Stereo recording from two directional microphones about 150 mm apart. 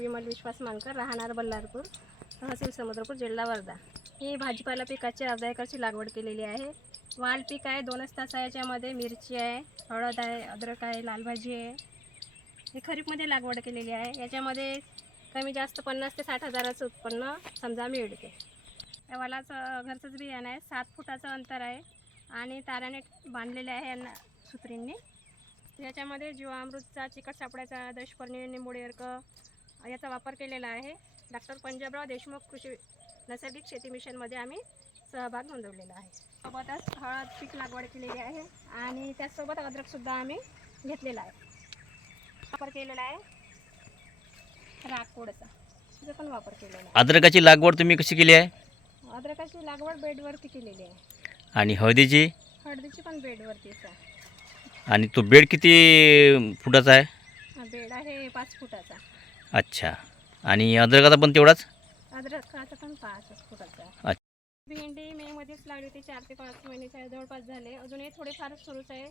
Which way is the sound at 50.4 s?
10° left (ahead or behind).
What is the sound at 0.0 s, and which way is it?
A woman's voice, 25° right (ahead or behind).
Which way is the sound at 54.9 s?
Centre (ahead or behind).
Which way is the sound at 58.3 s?
20° right (ahead or behind).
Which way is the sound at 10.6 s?
10° right (ahead or behind).